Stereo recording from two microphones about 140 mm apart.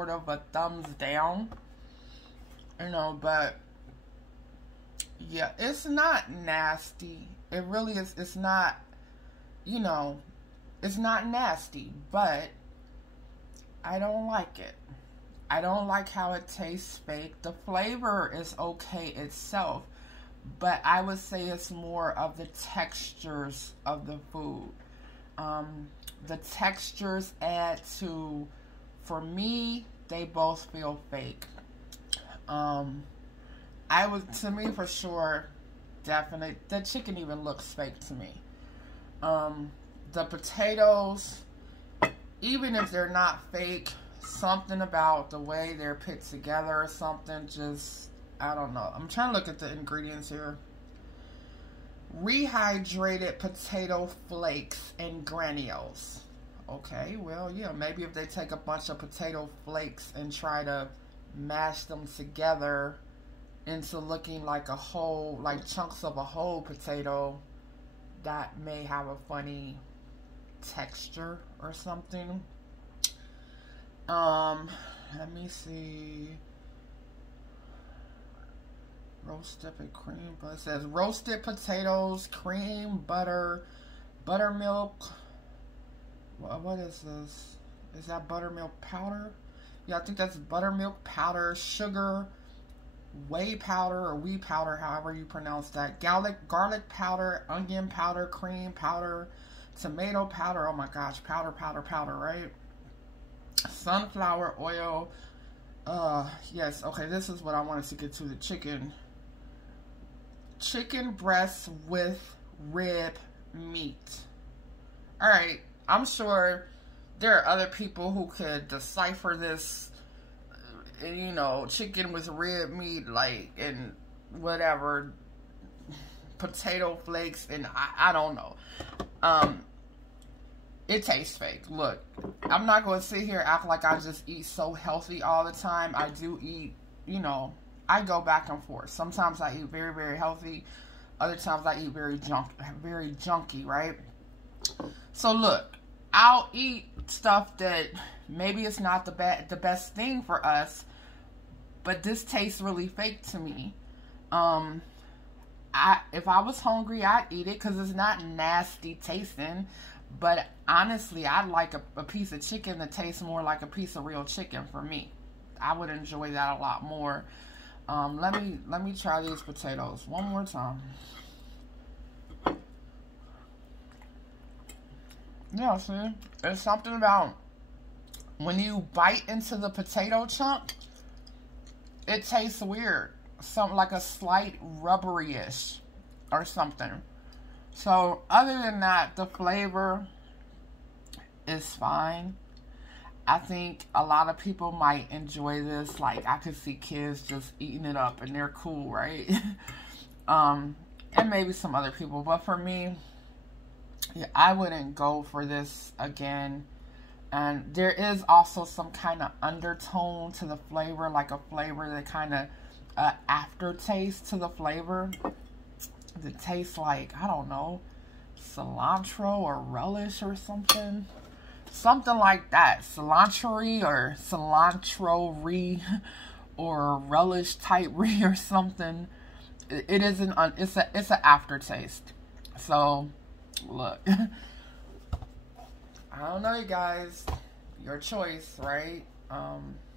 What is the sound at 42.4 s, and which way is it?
Speech, 25° right (ahead or behind).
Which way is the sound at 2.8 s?
20° right (ahead or behind).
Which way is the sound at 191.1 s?
15° right (ahead or behind).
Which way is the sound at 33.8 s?
20° right (ahead or behind).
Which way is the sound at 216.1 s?
20° right (ahead or behind).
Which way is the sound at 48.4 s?
25° right (ahead or behind).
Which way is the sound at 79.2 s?
30° right (ahead or behind).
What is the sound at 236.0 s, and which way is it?
Speech, 25° right (ahead or behind).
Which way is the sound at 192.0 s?
15° right (ahead or behind).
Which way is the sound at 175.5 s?
20° right (ahead or behind).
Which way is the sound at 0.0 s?
20° right (ahead or behind).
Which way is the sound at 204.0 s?
20° right (ahead or behind).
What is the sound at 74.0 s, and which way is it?
Speech, 25° right (ahead or behind).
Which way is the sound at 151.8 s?
15° right (ahead or behind).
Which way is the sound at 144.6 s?
20° right (ahead or behind).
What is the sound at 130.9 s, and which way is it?
Speech, 30° right (ahead or behind).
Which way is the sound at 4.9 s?
25° right (ahead or behind).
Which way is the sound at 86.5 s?
25° right (ahead or behind).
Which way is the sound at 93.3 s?
25° right (ahead or behind).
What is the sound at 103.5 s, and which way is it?
Speech, 25° right (ahead or behind).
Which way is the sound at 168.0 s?
20° right (ahead or behind).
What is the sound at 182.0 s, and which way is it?
Speech, 20° right (ahead or behind).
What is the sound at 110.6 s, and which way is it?
A woman's voice, 25° right (ahead or behind).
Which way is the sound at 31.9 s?
20° right (ahead or behind).